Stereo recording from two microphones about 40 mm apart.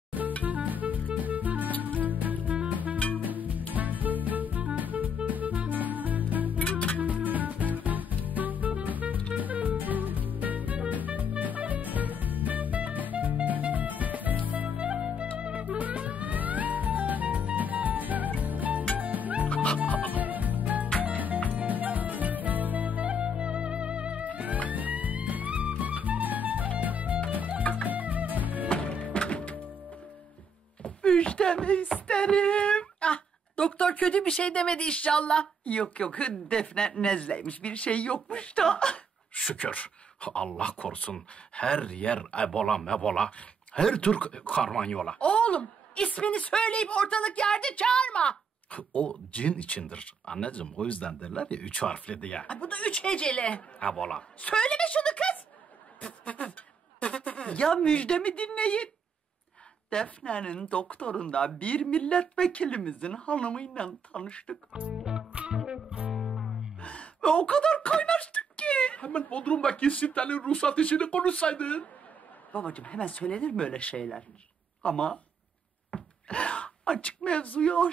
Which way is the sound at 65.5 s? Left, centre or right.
Right.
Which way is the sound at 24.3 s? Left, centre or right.
Right.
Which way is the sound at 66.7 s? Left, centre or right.
Left.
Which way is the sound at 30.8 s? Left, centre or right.
Left.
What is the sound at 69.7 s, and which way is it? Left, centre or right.
Speech, left.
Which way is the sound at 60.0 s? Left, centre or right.
Left.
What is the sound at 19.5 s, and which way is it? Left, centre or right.
Music, left.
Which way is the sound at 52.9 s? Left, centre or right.
Left.